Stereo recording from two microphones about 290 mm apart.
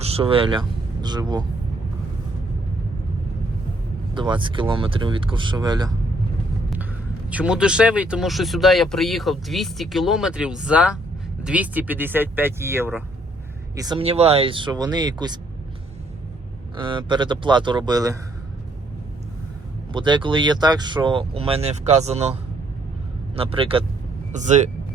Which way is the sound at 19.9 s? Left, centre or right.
Centre.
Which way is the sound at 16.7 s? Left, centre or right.
Centre.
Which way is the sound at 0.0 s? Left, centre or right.
Centre.